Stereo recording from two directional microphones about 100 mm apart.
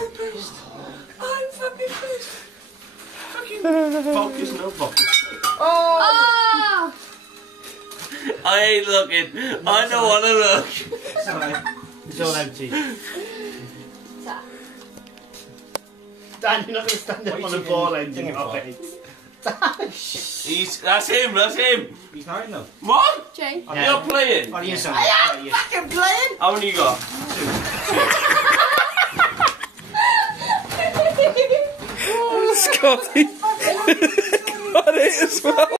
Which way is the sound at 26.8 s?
35° right (ahead or behind).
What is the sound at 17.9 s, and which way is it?
A man's voice, 25° right (ahead or behind).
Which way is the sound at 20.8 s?
30° right (ahead or behind).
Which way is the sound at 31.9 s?
15° left (ahead or behind).